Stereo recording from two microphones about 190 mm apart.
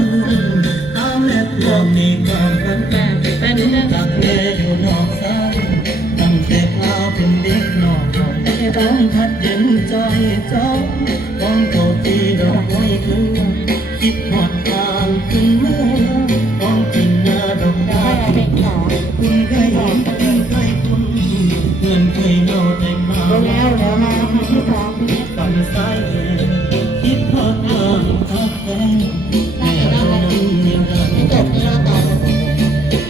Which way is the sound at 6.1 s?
50° left (ahead or behind).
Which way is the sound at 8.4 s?
55° left (ahead or behind).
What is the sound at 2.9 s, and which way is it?
Music, 75° left (ahead or behind).